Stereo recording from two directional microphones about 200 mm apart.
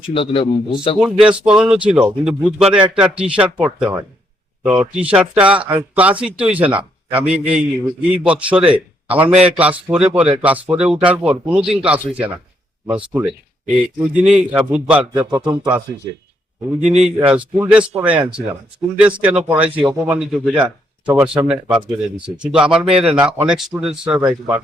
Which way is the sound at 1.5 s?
5° right (ahead or behind).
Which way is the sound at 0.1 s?
25° left (ahead or behind).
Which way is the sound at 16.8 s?
35° right (ahead or behind).